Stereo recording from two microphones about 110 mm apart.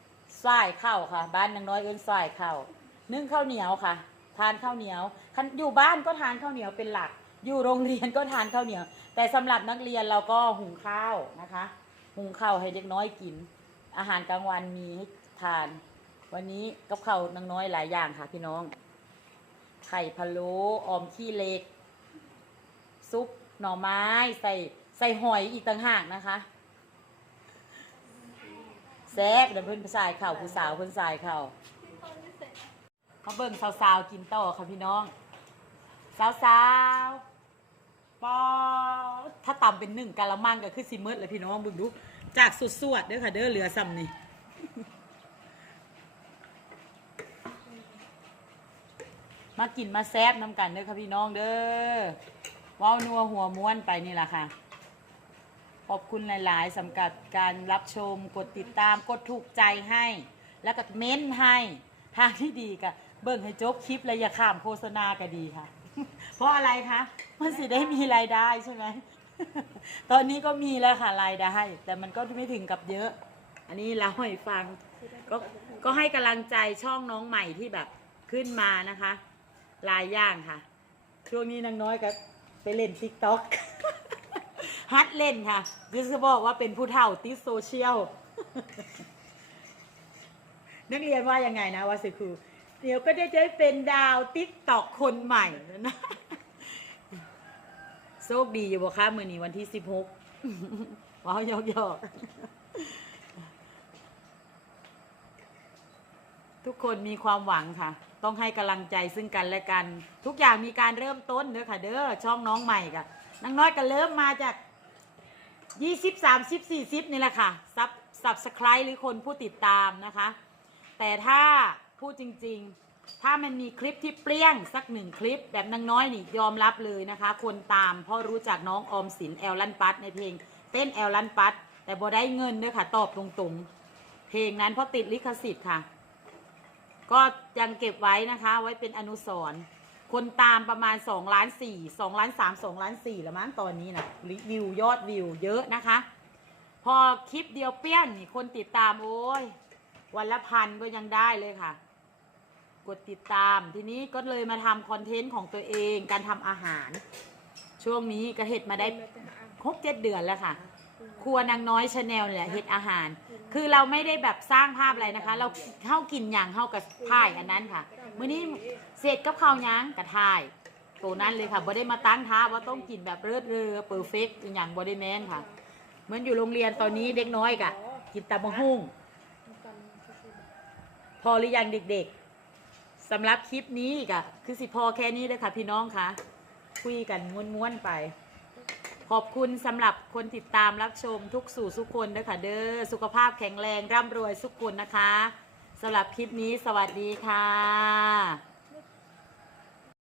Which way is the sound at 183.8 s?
45° left (ahead or behind).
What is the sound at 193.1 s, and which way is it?
A woman's voice, 75° left (ahead or behind).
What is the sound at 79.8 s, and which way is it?
A woman's voice, 75° left (ahead or behind).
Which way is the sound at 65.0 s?
50° left (ahead or behind).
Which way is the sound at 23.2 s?
30° left (ahead or behind).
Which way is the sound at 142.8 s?
75° left (ahead or behind).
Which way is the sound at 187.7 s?
90° left.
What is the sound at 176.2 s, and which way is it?
A woman's voice, 80° left.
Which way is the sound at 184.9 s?
90° left.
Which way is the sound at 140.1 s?
90° left.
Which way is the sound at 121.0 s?
45° left (ahead or behind).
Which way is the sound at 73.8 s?
45° left (ahead or behind).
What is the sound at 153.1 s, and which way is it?
A woman's voice, 60° left (ahead or behind).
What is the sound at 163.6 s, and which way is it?
A woman's voice, 50° left (ahead or behind).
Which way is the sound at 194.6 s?
80° left.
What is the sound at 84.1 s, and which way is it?
Chuckle, 65° left (ahead or behind).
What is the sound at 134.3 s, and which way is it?
A woman's voice, 80° left.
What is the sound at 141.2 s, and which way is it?
A woman's voice, 70° left (ahead or behind).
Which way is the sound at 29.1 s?
40° left (ahead or behind).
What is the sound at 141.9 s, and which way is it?
A woman's voice, 50° left (ahead or behind).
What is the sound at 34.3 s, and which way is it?
A woman's voice, 55° left (ahead or behind).